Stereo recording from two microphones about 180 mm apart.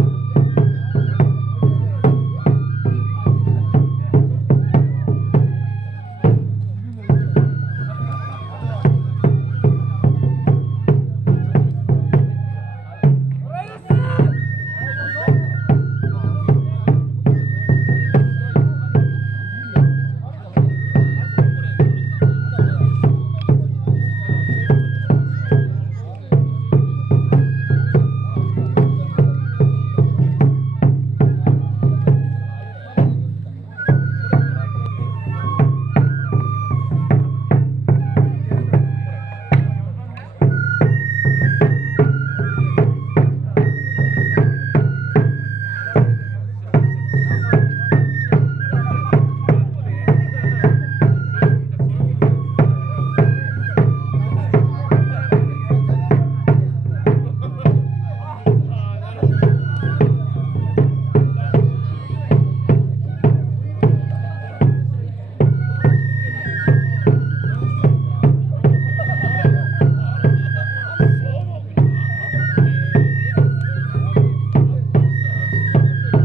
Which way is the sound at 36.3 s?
65° left (ahead or behind).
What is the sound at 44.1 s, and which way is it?
Music, 65° left (ahead or behind).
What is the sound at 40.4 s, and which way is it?
Music, 55° left (ahead or behind).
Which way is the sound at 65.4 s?
50° left (ahead or behind).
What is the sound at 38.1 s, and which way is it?
Music, 55° left (ahead or behind).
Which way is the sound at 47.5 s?
50° left (ahead or behind).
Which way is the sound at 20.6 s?
45° left (ahead or behind).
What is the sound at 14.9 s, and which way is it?
Music, 35° left (ahead or behind).